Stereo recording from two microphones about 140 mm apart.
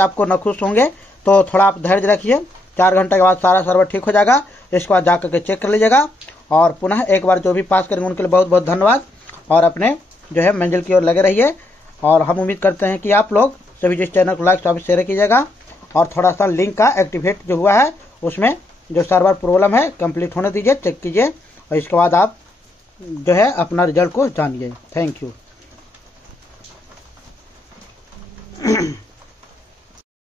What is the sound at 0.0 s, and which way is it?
Speech, 10° left (ahead or behind).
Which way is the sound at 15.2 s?
15° left (ahead or behind).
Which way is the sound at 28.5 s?
25° left (ahead or behind).